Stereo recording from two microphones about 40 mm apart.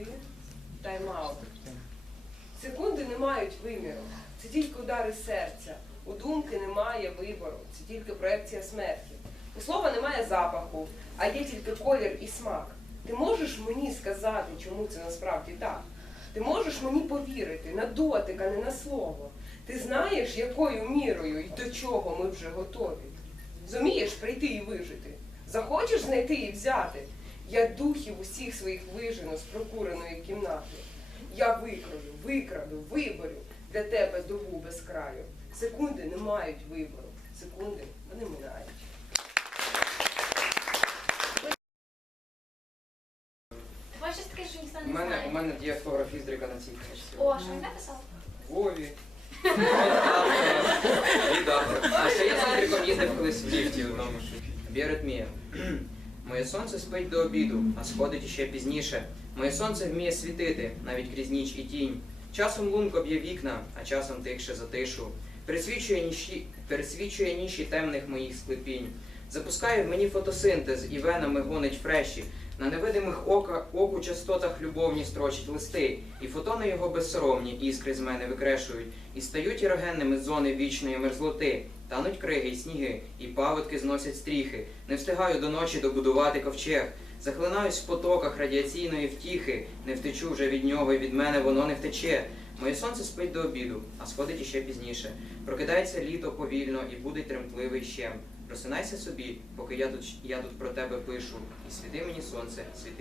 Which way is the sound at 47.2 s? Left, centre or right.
Centre.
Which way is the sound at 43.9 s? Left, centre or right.
Centre.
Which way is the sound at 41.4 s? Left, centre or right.
Right.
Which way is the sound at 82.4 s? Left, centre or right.
Centre.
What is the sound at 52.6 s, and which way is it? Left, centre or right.
A man's voice, centre.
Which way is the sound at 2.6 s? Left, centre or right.
Centre.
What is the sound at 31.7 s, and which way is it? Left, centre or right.
Speech, centre.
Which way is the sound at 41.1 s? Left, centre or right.
Right.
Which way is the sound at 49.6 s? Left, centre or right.
Centre.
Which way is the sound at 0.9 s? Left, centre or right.
Centre.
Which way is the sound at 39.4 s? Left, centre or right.
Centre.